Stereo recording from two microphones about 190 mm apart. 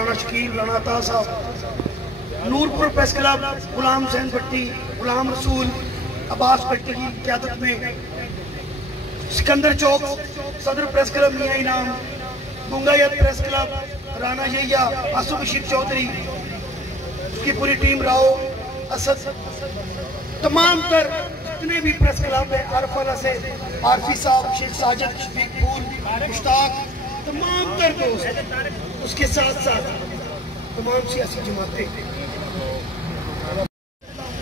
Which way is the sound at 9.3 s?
15° right (ahead or behind).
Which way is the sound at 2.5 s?
10° right (ahead or behind).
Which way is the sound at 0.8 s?
15° right (ahead or behind).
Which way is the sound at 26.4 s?
45° left (ahead or behind).